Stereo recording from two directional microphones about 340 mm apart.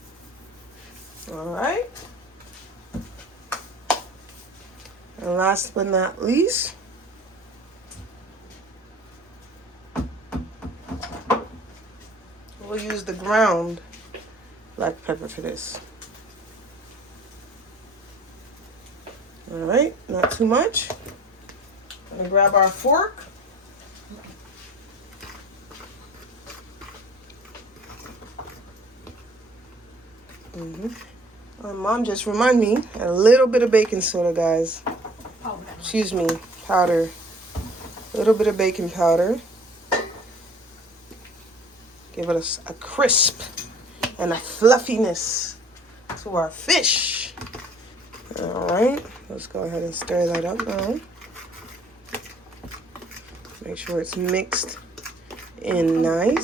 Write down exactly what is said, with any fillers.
All right. And last but not least, we'll use the ground black pepper for this. All right, not too much. I'm gonna grab our fork. Mm-hmm. My mom just reminded me, a little bit of baking soda, guys. Oh, excuse me, powder. A little bit of baking powder. Give it a, a crisp and a fluffiness to our fish. All right, let's go ahead and stir that up now. Make sure it's mixed in nice.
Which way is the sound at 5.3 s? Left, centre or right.
Centre.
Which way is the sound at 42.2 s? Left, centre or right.
Centre.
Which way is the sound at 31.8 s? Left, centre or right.
Centre.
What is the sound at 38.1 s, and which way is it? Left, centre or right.
Speech, centre.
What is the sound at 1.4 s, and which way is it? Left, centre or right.
Speech, centre.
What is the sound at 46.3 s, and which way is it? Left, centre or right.
Speech, centre.